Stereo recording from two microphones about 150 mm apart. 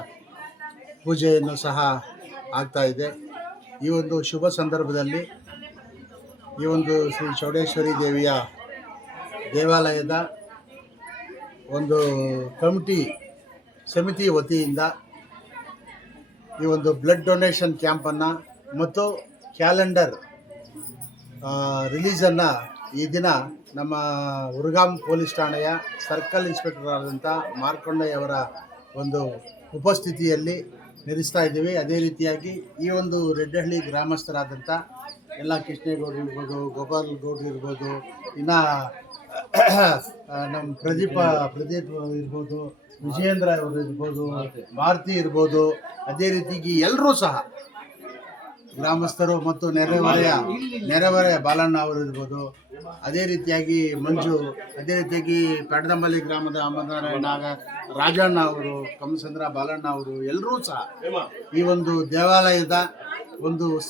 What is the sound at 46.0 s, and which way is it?
Speech, 45° left (ahead or behind).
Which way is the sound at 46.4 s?
15° left (ahead or behind).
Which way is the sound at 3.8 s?
45° left (ahead or behind).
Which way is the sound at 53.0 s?
40° left (ahead or behind).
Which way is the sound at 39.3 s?
20° left (ahead or behind).